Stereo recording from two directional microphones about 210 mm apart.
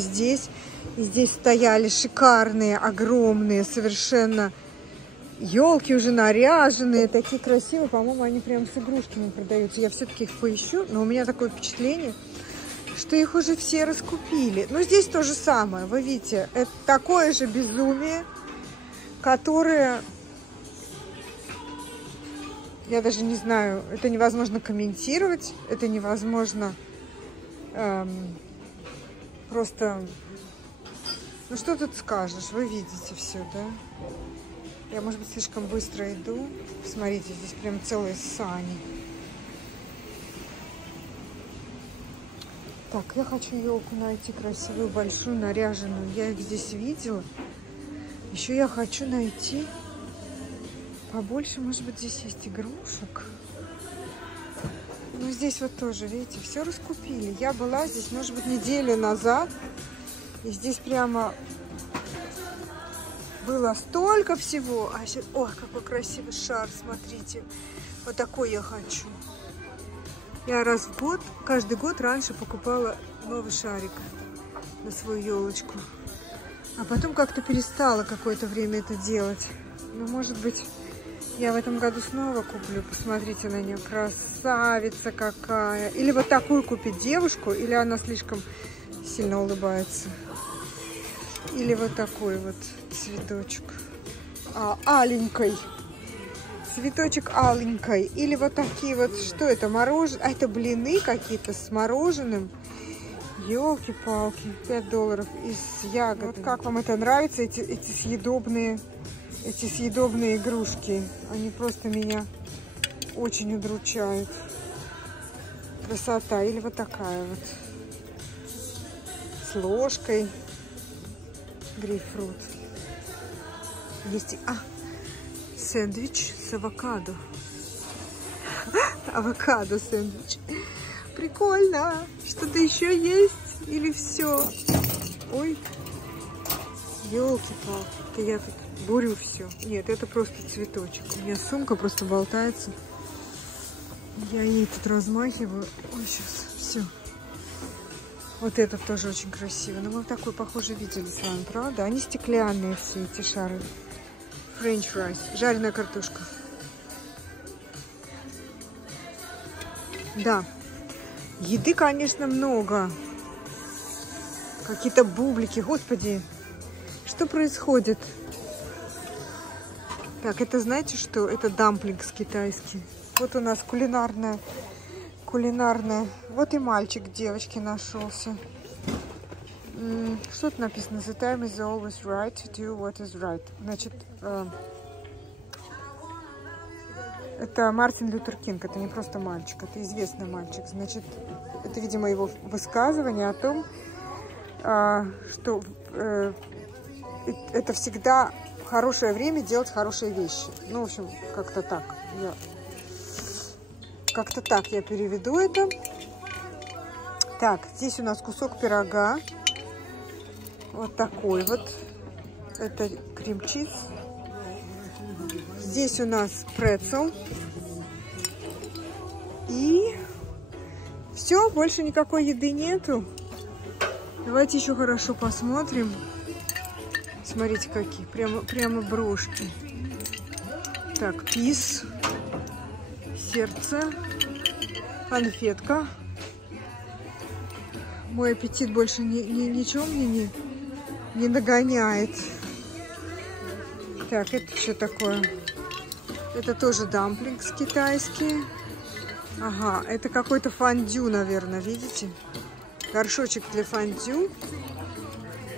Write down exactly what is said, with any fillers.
Здесь, и здесь стояли шикарные, огромные, совершенно елки уже наряженные, такие красивые. По-моему, они прям с игрушками продаются. Я все-таки их поищу, но у меня такое впечатление, что их уже все раскупили. Но здесь то же самое. Вы видите, это такое же безумие, которое... Я даже не знаю, это невозможно комментировать, это невозможно эм, просто... Ну, что тут скажешь? Вы видите все, да? Я, может быть, слишком быстро иду. Смотрите, здесь прям целые сани. Так, я хочу елку найти красивую, большую, наряженную. Я их здесь видела. Еще я хочу найти побольше. Может быть, здесь есть игрушек. Но здесь вот тоже, видите, все раскупили. Я была здесь, может быть, неделю назад. И здесь прямо было столько всего. А сейчас... Ой, какой красивый шар, смотрите. Вот такой я хочу. Я раз в год, каждый год раньше покупала новый шарик на свою елочку. А потом как-то перестала какое-то время это делать. Ну, может быть, я в этом году снова куплю. Посмотрите на нее. Красавица какая. Или вот такую купить девушку, или она слишком сильно улыбается. Или вот такой вот цветочек. А, аленькой. Цветочек аленькой. Или вот такие вот, что это, мороженое? А это блины какие-то с мороженым. Елки-палки, пять долларов из ягод. Вот как вам это нравится, эти, эти съедобные, эти съедобные игрушки? Они просто меня очень удручают. Красота. Или вот такая вот. С ложкой. Грейпфрут. Есть и... А! Сэндвич с авокадо. Авокадо сэндвич. Прикольно. Что-то еще есть? Или все? Ой. Елки-палки. Я тут бурю все. Нет, это просто цветочек. У меня сумка просто болтается. Я ей тут размахиваю. Ой, сейчас. Все. Вот этот тоже очень красиво. Но мы такой, похоже, видели с вами, правда? Они стеклянные все эти шары. Френч фрайс. Жареная картошка. Да. Еды, конечно, много. Какие-то бублики. Господи. Что происходит? Так, это знаете что? Это дамплингс китайский. Вот у нас кулинарная. Кулинарная. Вот и мальчик девочки нашелся. Что тут написано? The time is always right to do what is right. Значит, э, это Мартин Лютер Кинг. Это не просто мальчик, это известный мальчик. Значит, это, видимо, его высказывание о том, э, что э, это всегда хорошее время делать хорошие вещи. Ну, в общем, как-то так. Я... Как-то так я переведу это. Так, здесь у нас кусок пирога. Вот такой вот. Это крем-чиз. Здесь у нас прецел. И все, больше никакой еды нету. Давайте еще хорошо посмотрим. Смотрите, какие. Прямо, прямо брошки. Так, пис. Сердце. Конфетка. Мой аппетит больше ни, ни, ничего мне не, не нагоняет. Так, это что такое? Это тоже дамплингс китайский. Ага, это какой-то фондю, наверное, видите? Горшочек для фондю.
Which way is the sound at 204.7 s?
15° left (ahead or behind).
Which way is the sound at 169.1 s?
20° left (ahead or behind).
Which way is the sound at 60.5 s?
5° right (ahead or behind).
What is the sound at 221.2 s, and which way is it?
A woman's voice, 15° left (ahead or behind).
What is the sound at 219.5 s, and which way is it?
A woman's voice, 5° left (ahead or behind).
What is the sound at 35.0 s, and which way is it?
A woman's voice, 5° right (ahead or behind).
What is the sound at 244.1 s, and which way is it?
A woman's voice, 5° left (ahead or behind).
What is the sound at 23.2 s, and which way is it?
A woman's voice, 5° left (ahead or behind).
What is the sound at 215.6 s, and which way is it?
A woman's voice, 15° left (ahead or behind).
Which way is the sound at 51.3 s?
5° left (ahead or behind).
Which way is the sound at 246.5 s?
Centre (ahead or behind).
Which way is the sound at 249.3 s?
10° left (ahead or behind).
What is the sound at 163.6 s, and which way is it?
Music, 10° left (ahead or behind).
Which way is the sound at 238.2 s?
25° left (ahead or behind).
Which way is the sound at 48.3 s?
5° right (ahead or behind).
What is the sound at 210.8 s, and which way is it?
A woman's voice, 5° left (ahead or behind).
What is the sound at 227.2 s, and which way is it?
Speech, centre (ahead or behind).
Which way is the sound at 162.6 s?
10° left (ahead or behind).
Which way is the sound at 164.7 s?
Centre (ahead or behind).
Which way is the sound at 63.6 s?
5° right (ahead or behind).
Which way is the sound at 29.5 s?
10° left (ahead or behind).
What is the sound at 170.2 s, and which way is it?
Speech, centre (ahead or behind).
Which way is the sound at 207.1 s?
10° left (ahead or behind).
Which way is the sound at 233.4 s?
Centre (ahead or behind).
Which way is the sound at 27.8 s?
5° left (ahead or behind).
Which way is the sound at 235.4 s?
5° right (ahead or behind).